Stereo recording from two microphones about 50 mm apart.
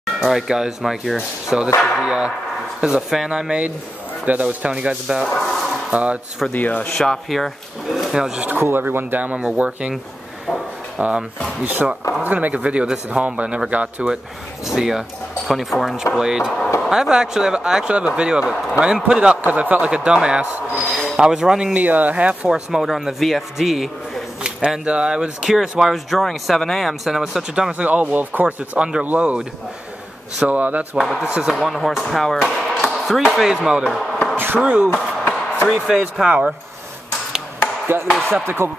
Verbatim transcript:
Alright guys, Mike here. So this is the uh, this is a fan I made that I was telling you guys about. Uh, it's for the uh, shop here. You know, just to cool everyone down when we're working. Um, you saw, I was gonna make a video of this at home, but I never got to it. It's the uh, twenty-four inch blade. I have actually, have, I actually have a video of it. I didn't put it up because I felt like a dumbass. I was running the uh, half horse motor on the V F D. And uh, I was curious why I was drawing seven amps, and I was such a dumbass. Like, oh well, of course it's under load. So uh, that's why, but this is a one horsepower, three-phase motor. True three-phase power. Got the receptacle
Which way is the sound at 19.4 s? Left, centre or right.
Right.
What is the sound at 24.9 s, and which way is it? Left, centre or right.
Speech, centre.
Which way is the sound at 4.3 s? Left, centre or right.
Right.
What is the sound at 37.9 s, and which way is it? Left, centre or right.
Speech, right.